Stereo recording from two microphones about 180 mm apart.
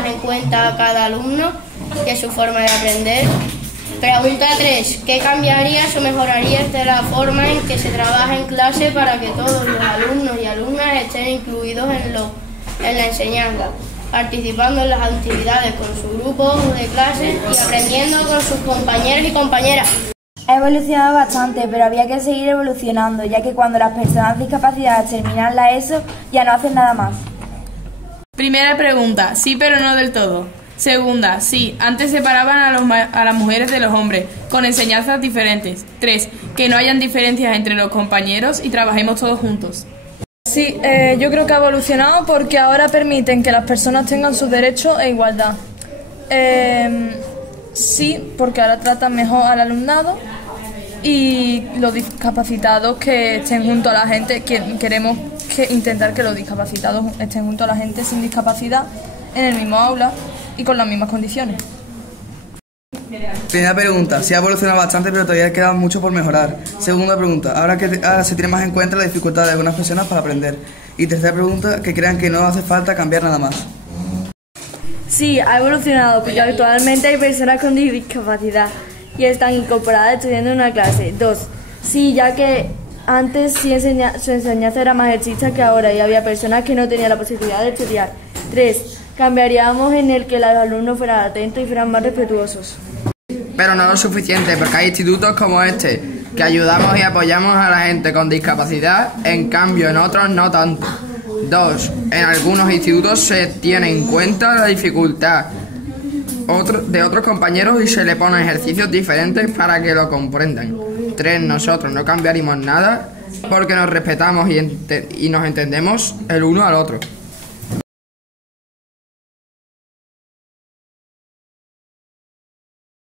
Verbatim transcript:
en cuenta a cada alumno y a su forma de aprender. Pregunta tres. ¿Qué cambiarías o mejorarías de la forma en que se trabaja en clase para que todos los alumnos y alumnas estén incluidos en, lo, en la enseñanza, participando en las actividades con su grupo de clase y aprendiendo con sus compañeros y compañeras? Ha evolucionado bastante, pero había que seguir evolucionando, ya que cuando las personas discapacitadas terminan la ESO ya no hacen nada más. Primera pregunta, sí pero no del todo. Segunda, sí, antes separaban a, los, a las mujeres de los hombres, con enseñanzas diferentes. Tres, que no hayan diferencias entre los compañeros y trabajemos todos juntos. Sí, eh, yo creo que ha evolucionado porque ahora permiten que las personas tengan sus derechos e igualdad. Eh, sí, porque ahora tratan mejor al alumnado y los discapacitados que estén junto a la gente, que queremos que intentar que los discapacitados estén junto a la gente sin discapacidad en el mismo aula y con las mismas condiciones. Primera pregunta, sí ha evolucionado bastante, pero todavía queda mucho por mejorar. Segunda pregunta, ahora que ahora se tiene más en cuenta la dificultad de algunas personas para aprender. Y tercera pregunta, que crean que no hace falta cambiar nada más. Sí, ha evolucionado, porque actualmente hay personas con discapacidad y están incorporadas estudiando en una clase. Dos, sí, ya que antes sí enseña, su enseñanza era más exista que ahora y había personas que no tenían la posibilidad de estudiar. Tres, cambiaríamos en el que los alumnos fueran atentos y fueran más respetuosos. Pero no lo suficiente, porque hay institutos como este, que ayudamos y apoyamos a la gente con discapacidad, en cambio en otros no tanto. Dos, en algunos institutos se tiene en cuenta la dificultad otro, de otros compañeros y se le ponen ejercicios diferentes para que lo comprendan. Tres, nosotros no cambiaríamos nada porque nos respetamos y, ente- y nos entendemos el uno al otro.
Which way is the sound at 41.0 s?
50° left (ahead or behind).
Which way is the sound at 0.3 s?
50° left (ahead or behind).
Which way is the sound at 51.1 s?
50° left (ahead or behind).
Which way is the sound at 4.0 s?
50° left (ahead or behind).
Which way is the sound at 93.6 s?
60° left (ahead or behind).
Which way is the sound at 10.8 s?
50° left (ahead or behind).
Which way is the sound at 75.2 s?
50° left (ahead or behind).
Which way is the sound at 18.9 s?
45° left (ahead or behind).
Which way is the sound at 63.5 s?
65° left (ahead or behind).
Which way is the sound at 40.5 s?
50° left (ahead or behind).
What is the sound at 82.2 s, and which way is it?
A woman's voice, 45° left (ahead or behind).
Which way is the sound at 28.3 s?
60° right (ahead or behind).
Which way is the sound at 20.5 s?
5° left (ahead or behind).